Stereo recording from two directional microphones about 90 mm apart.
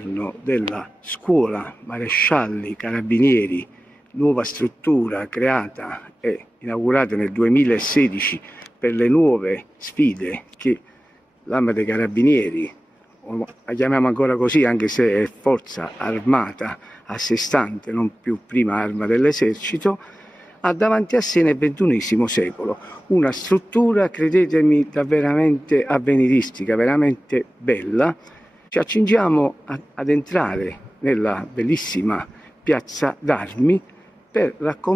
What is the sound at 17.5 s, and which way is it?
A man's voice, 10° left (ahead or behind).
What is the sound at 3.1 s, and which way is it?
A man's voice, 20° left (ahead or behind).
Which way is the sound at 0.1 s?
20° left (ahead or behind).